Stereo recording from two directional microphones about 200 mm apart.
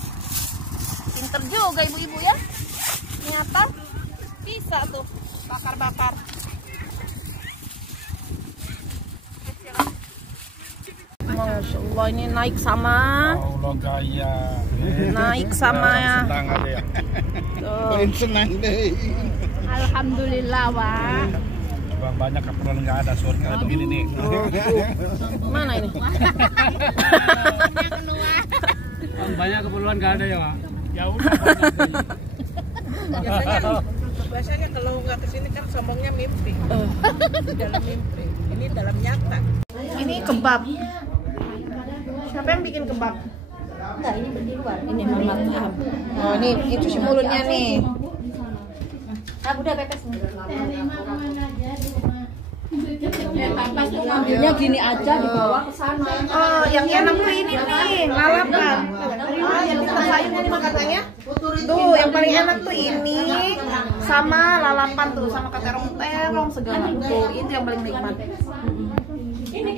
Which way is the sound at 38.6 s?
55° left (ahead or behind).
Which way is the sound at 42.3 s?
10° left (ahead or behind).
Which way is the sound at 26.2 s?
55° left (ahead or behind).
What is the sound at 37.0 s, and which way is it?
Speech, 20° left (ahead or behind).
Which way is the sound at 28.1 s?
55° right (ahead or behind).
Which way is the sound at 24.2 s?
50° left (ahead or behind).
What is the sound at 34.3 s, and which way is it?
Speech, 50° left (ahead or behind).